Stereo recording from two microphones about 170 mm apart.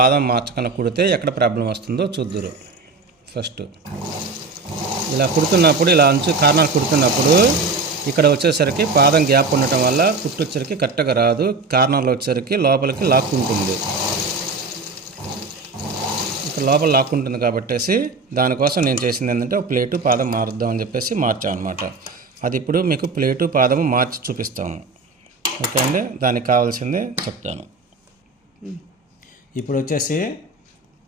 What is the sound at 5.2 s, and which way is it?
A man's voice, 70° right (ahead or behind).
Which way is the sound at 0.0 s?
65° right (ahead or behind).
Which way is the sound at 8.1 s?
70° right (ahead or behind).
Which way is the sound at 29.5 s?
55° left (ahead or behind).